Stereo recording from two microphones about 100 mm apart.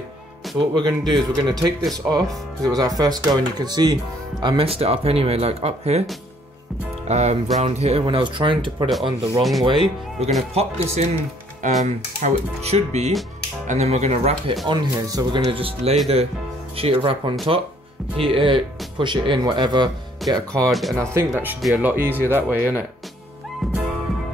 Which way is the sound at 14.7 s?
45° right (ahead or behind).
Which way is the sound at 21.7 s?
15° right (ahead or behind).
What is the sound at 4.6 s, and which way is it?
Speech, 75° right (ahead or behind).